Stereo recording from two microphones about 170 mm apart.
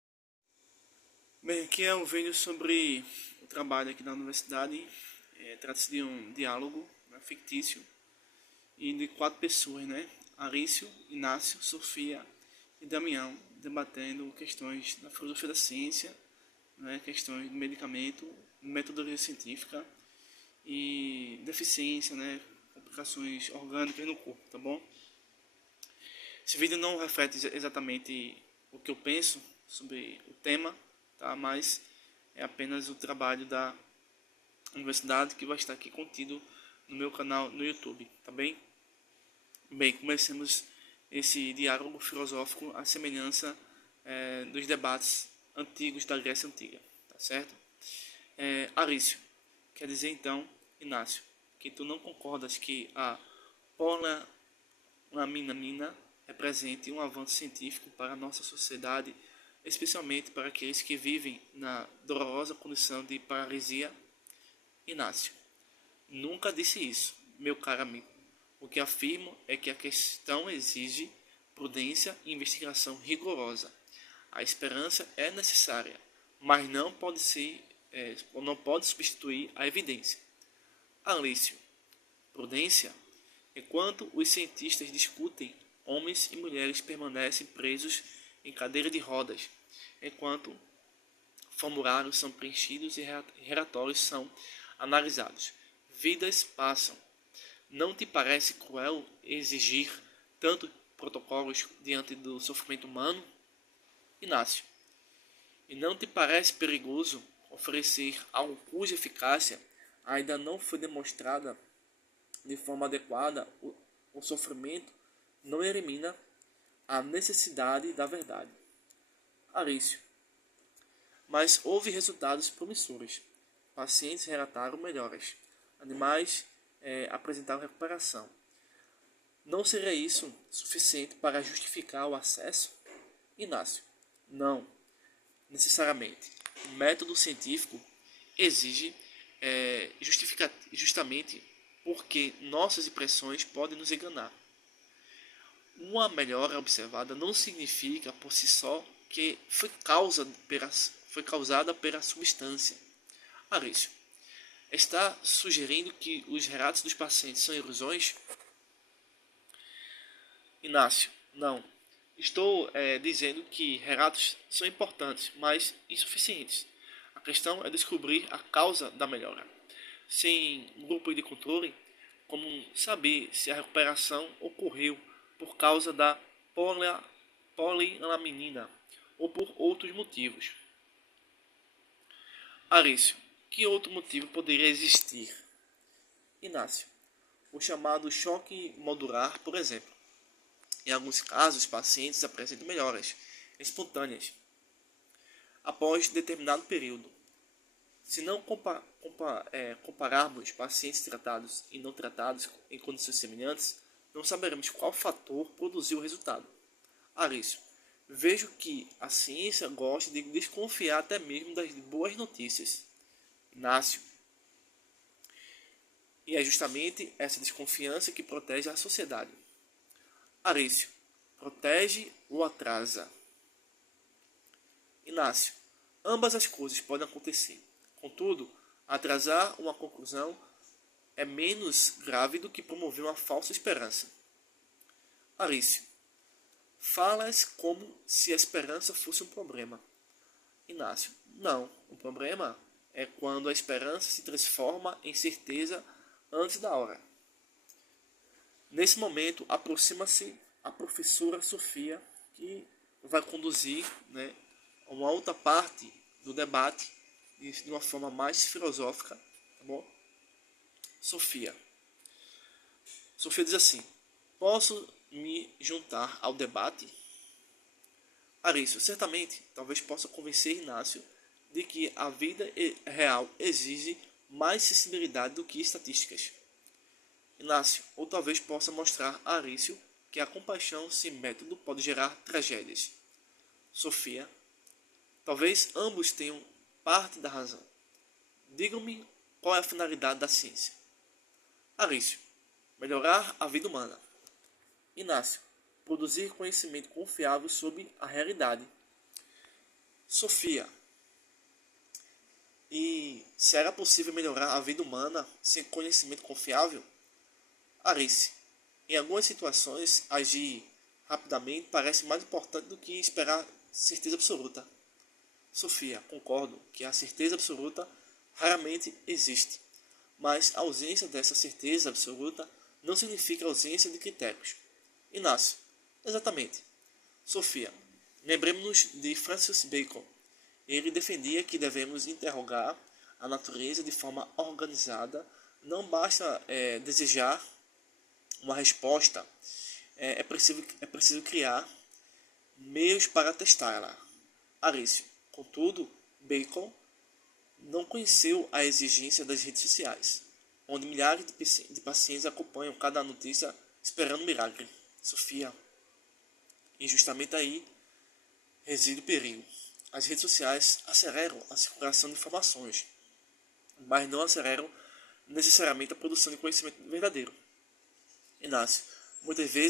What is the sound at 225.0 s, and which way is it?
Speech, 15° right (ahead or behind).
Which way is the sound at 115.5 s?
15° right (ahead or behind).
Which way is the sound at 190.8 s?
10° right (ahead or behind).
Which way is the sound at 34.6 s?
15° right (ahead or behind).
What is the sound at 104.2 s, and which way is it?
Speech, 10° right (ahead or behind).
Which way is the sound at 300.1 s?
10° right (ahead or behind).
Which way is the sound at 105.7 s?
10° right (ahead or behind).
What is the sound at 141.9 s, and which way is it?
A man's voice, 20° right (ahead or behind).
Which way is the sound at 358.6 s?
10° right (ahead or behind).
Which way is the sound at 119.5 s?
15° right (ahead or behind).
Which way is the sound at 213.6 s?
5° right (ahead or behind).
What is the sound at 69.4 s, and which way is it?
Speech, 10° right (ahead or behind).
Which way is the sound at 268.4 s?
15° right (ahead or behind).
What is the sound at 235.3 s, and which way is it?
A man's voice, 15° right (ahead or behind).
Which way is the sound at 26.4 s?
20° right (ahead or behind).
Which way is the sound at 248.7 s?
5° right (ahead or behind).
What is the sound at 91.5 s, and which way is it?
Speech, 10° right (ahead or behind).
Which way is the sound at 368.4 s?
15° right (ahead or behind).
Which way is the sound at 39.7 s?
10° right (ahead or behind).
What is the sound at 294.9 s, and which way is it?
Speech, 15° right (ahead or behind).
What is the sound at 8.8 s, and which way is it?
Speech, 15° right (ahead or behind).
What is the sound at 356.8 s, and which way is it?
Speech, 15° right (ahead or behind).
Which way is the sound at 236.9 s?
15° right (ahead or behind).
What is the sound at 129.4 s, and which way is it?
Speech, 5° right (ahead or behind).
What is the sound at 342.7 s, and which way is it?
Speech, 15° right (ahead or behind).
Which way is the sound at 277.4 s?
15° right (ahead or behind).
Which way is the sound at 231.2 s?
15° right (ahead or behind).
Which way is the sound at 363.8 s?
15° right (ahead or behind).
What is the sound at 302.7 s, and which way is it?
Speech, 15° right (ahead or behind).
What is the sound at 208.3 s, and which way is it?
Speech, 15° right (ahead or behind).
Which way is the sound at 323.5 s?
15° right (ahead or behind).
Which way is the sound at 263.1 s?
15° right (ahead or behind).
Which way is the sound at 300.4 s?
10° right (ahead or behind).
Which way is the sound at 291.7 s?
15° right (ahead or behind).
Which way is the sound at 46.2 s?
10° right (ahead or behind).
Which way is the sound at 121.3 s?
10° right (ahead or behind).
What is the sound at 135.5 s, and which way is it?
Speech, 15° right (ahead or behind).